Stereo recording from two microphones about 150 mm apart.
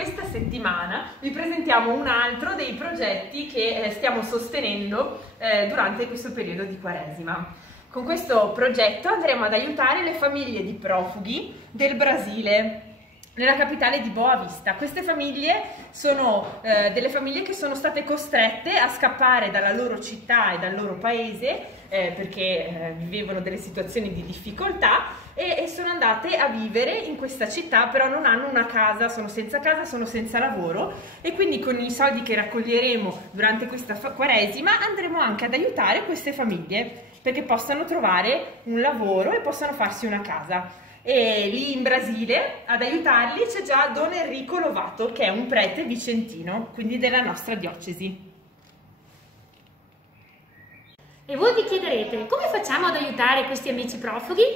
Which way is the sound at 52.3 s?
10° left (ahead or behind).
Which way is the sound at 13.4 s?
65° right (ahead or behind).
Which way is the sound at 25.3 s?
55° right (ahead or behind).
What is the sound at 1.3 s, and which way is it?
A woman's voice, 15° right (ahead or behind).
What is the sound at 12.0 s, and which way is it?
A woman's voice, 40° right (ahead or behind).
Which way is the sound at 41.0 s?
55° right (ahead or behind).